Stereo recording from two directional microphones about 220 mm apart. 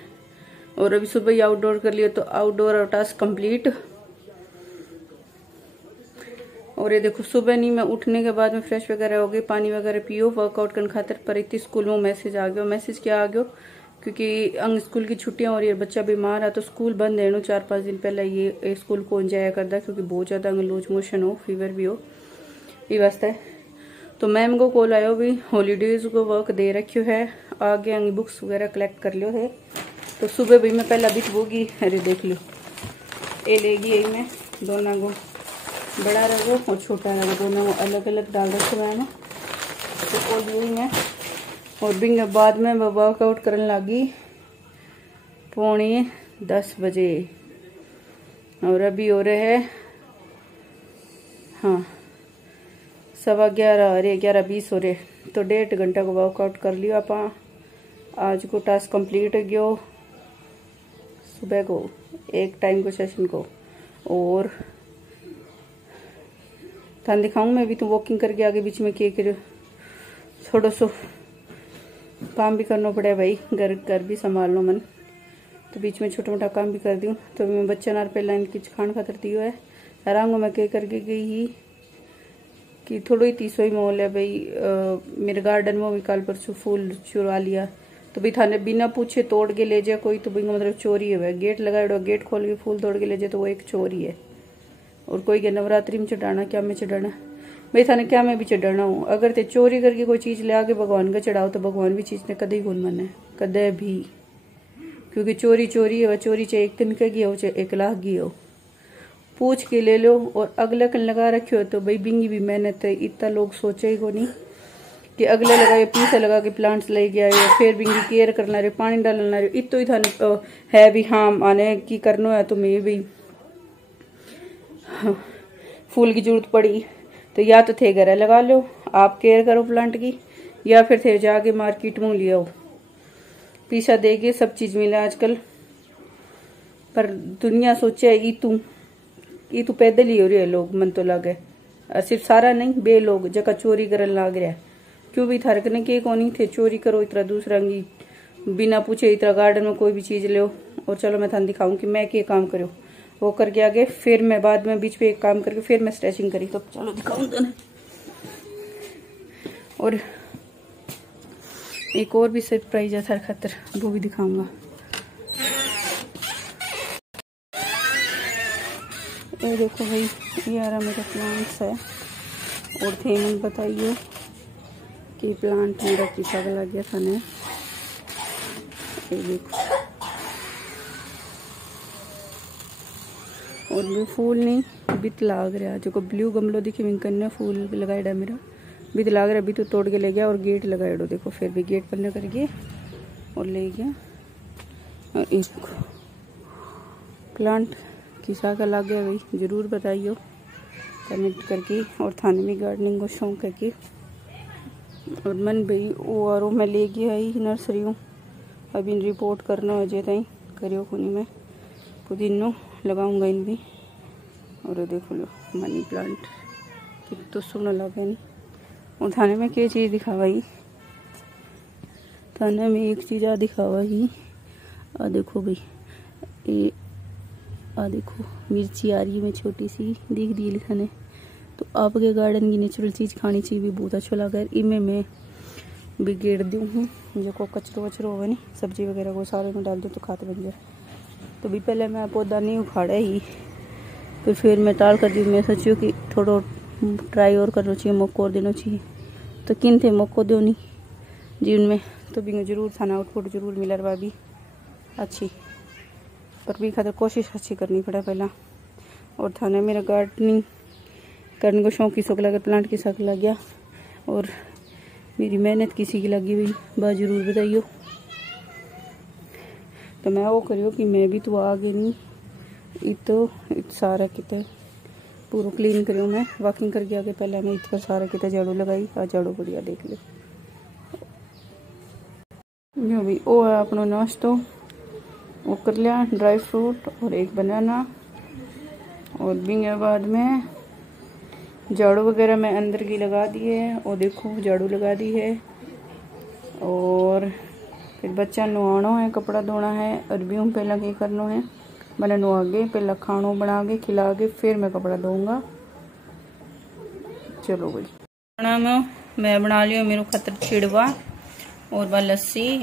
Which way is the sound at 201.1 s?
15° right (ahead or behind).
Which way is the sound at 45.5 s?
5° right (ahead or behind).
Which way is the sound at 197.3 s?
15° right (ahead or behind).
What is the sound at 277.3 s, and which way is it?
Speech, 30° right (ahead or behind).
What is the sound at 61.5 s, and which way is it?
A woman's voice, 5° right (ahead or behind).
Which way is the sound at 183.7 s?
20° right (ahead or behind).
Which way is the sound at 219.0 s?
Centre (ahead or behind).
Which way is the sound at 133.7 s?
5° right (ahead or behind).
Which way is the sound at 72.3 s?
10° right (ahead or behind).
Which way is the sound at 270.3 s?
25° left (ahead or behind).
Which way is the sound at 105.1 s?
5° right (ahead or behind).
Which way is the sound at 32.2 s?
30° left (ahead or behind).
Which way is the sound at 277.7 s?
15° right (ahead or behind).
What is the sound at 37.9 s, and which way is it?
Speech, 20° left (ahead or behind).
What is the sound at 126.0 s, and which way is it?
Speech, centre (ahead or behind).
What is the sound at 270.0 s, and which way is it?
Speech, 5° left (ahead or behind).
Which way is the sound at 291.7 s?
Centre (ahead or behind).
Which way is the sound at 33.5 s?
30° left (ahead or behind).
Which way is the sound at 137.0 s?
5° right (ahead or behind).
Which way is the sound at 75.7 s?
5° right (ahead or behind).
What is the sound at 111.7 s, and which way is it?
Speech, 5° right (ahead or behind).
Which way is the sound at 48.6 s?
5° right (ahead or behind).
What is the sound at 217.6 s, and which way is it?
Speech, 15° right (ahead or behind).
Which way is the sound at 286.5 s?
15° right (ahead or behind).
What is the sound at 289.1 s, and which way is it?
Speech, centre (ahead or behind).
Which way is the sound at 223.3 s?
20° right (ahead or behind).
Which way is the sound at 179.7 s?
15° left (ahead or behind).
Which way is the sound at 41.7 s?
10° right (ahead or behind).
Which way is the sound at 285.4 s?
5° right (ahead or behind).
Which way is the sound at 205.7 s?
20° right (ahead or behind).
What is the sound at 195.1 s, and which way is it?
Speech, 20° right (ahead or behind).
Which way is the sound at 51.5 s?
Centre (ahead or behind).